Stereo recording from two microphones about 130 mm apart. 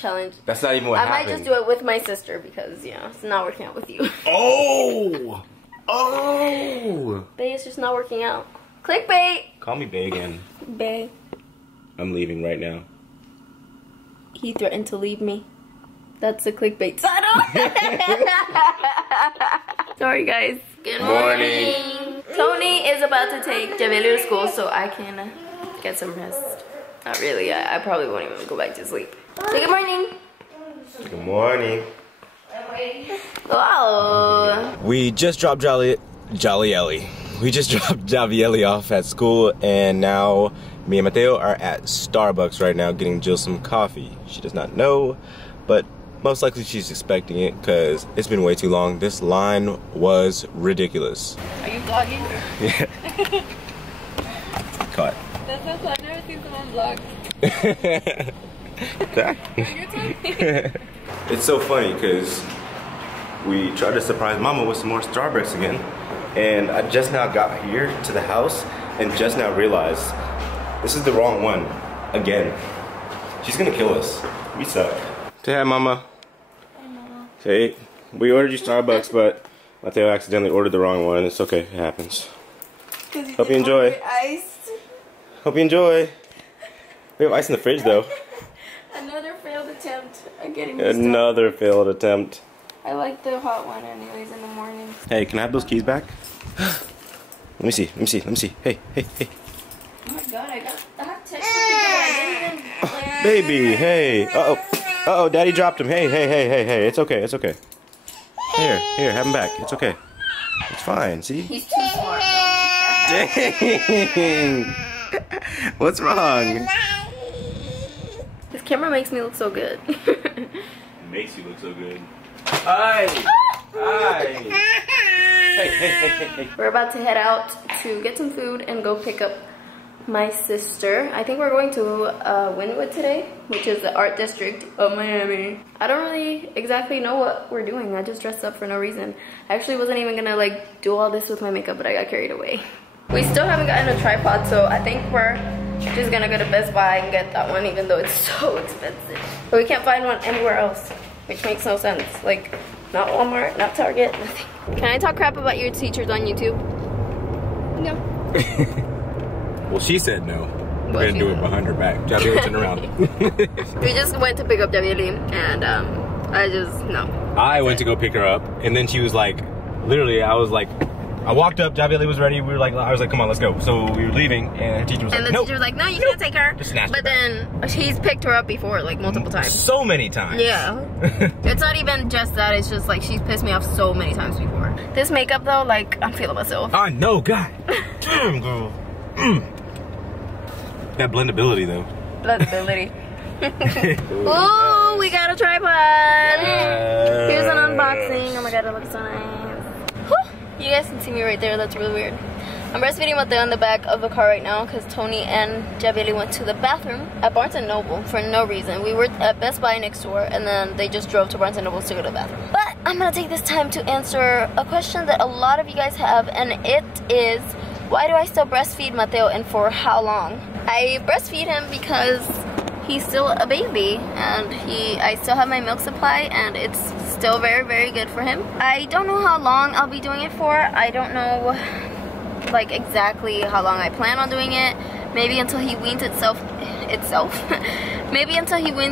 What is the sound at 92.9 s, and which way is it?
Speech, centre (ahead or behind).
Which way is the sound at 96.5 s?
Centre (ahead or behind).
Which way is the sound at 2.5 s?
15° left (ahead or behind).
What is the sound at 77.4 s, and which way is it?
Speech, centre (ahead or behind).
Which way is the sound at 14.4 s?
40° left (ahead or behind).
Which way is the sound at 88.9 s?
5° left (ahead or behind).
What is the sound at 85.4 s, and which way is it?
Speech, centre (ahead or behind).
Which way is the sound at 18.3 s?
35° left (ahead or behind).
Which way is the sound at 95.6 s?
Centre (ahead or behind).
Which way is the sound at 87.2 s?
Centre (ahead or behind).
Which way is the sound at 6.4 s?
15° left (ahead or behind).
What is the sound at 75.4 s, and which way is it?
Speech, 5° left (ahead or behind).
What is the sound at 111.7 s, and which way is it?
Baby cry, 5° left (ahead or behind).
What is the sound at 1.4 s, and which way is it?
Speech, 20° left (ahead or behind).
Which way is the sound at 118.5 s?
5° right (ahead or behind).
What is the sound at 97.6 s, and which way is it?
Speech, centre (ahead or behind).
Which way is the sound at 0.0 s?
20° left (ahead or behind).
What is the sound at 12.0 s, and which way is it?
Speech, 90° left.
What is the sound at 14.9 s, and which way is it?
Speech, 50° left (ahead or behind).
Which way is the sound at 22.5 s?
Centre (ahead or behind).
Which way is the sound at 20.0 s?
Centre (ahead or behind).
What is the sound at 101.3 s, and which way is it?
Speech, centre (ahead or behind).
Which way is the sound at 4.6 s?
50° left (ahead or behind).